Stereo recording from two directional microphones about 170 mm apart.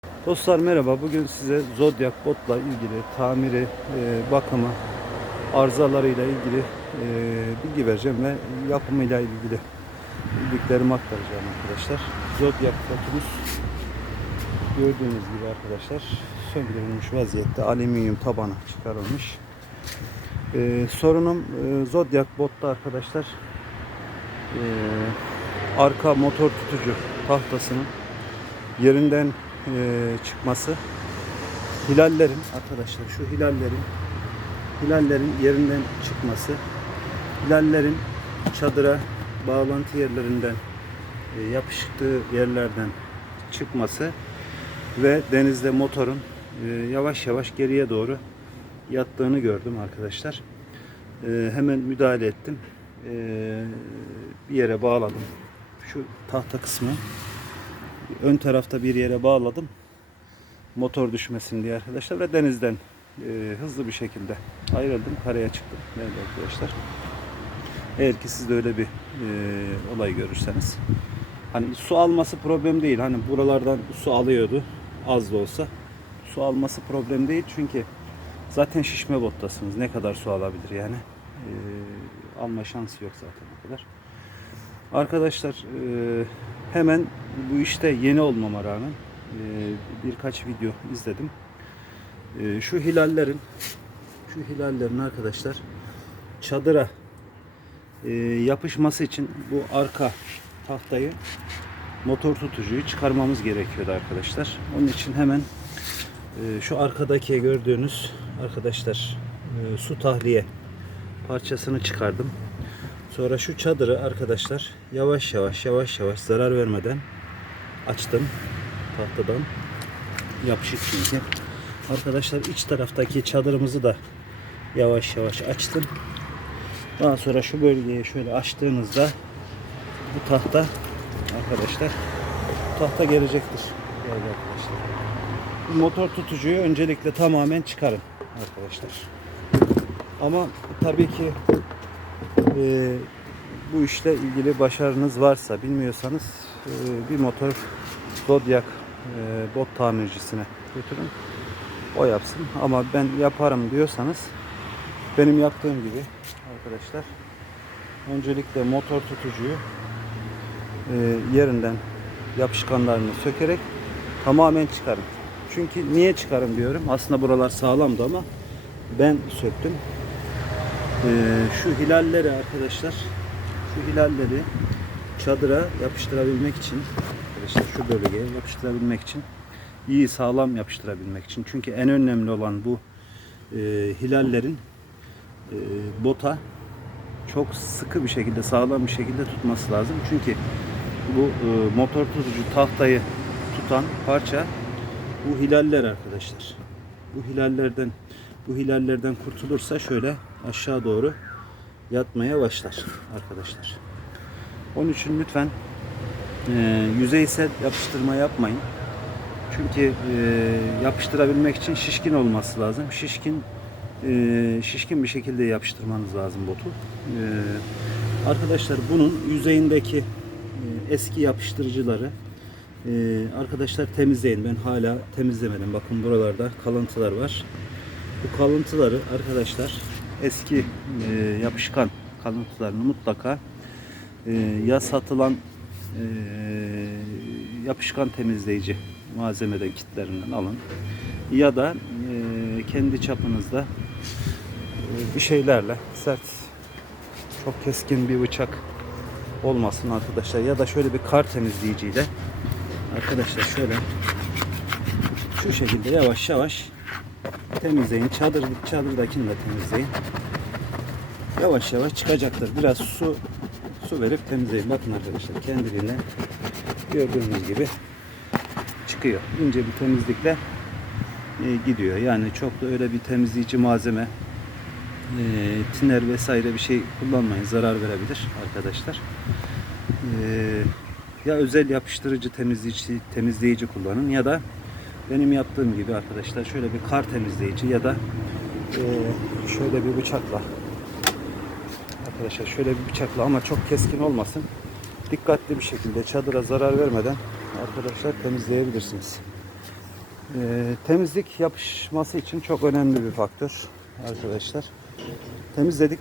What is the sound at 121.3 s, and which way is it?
Speech, 60° left (ahead or behind).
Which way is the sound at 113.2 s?
40° right (ahead or behind).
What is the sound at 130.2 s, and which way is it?
Speech, 55° right (ahead or behind).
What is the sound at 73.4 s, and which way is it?
Speech, 30° right (ahead or behind).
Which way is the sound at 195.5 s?
35° right (ahead or behind).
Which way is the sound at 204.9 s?
10° right (ahead or behind).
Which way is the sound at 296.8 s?
20° right (ahead or behind).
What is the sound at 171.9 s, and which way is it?
Speech, 30° right (ahead or behind).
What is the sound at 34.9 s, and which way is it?
Speech, 20° right (ahead or behind).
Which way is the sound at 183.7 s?
35° right (ahead or behind).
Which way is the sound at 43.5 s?
10° right (ahead or behind).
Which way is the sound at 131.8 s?
55° right (ahead or behind).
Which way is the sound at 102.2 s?
20° right (ahead or behind).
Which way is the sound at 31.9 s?
15° right (ahead or behind).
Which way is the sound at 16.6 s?
45° right (ahead or behind).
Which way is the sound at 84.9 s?
10° right (ahead or behind).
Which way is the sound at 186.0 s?
30° right (ahead or behind).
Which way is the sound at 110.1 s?
35° right (ahead or behind).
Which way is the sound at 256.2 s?
35° right (ahead or behind).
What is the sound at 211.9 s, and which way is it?
Speech, 10° right (ahead or behind).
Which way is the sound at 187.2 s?
10° right (ahead or behind).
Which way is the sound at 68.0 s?
20° right (ahead or behind).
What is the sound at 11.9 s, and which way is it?
Speech, 30° right (ahead or behind).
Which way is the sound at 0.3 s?
10° right (ahead or behind).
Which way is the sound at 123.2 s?
40° right (ahead or behind).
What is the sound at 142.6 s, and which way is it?
Speech, 20° right (ahead or behind).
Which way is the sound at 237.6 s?
10° right (ahead or behind).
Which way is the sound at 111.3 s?
10° right (ahead or behind).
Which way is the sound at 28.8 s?
10° right (ahead or behind).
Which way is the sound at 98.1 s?
5° right (ahead or behind).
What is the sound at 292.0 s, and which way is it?
Speech, 10° right (ahead or behind).